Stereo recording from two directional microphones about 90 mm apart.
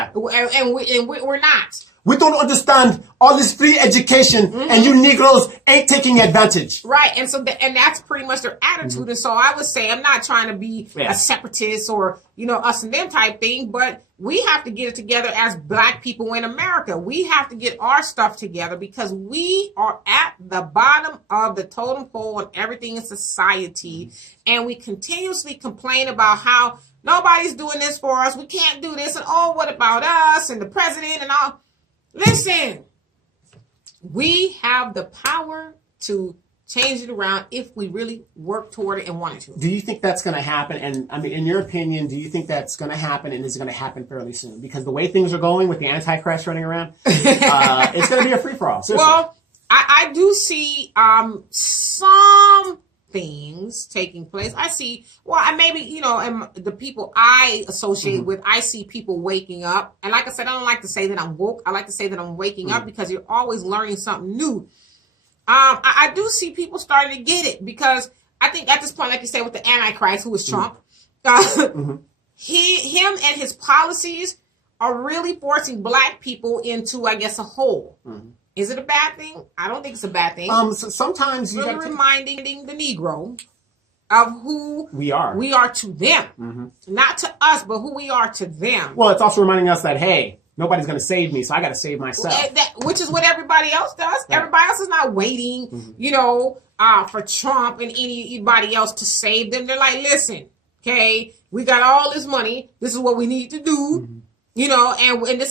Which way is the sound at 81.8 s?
45° right (ahead or behind).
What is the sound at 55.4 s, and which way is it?
A woman's voice, 35° right (ahead or behind).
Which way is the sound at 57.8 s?
60° right (ahead or behind).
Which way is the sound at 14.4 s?
35° right (ahead or behind).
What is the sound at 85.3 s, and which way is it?
Speech, 55° right (ahead or behind).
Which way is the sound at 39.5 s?
30° left (ahead or behind).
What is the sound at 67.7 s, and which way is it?
A woman's voice, 50° right (ahead or behind).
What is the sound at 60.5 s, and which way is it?
A woman's voice, 45° right (ahead or behind).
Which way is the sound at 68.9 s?
40° right (ahead or behind).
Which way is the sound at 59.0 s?
35° right (ahead or behind).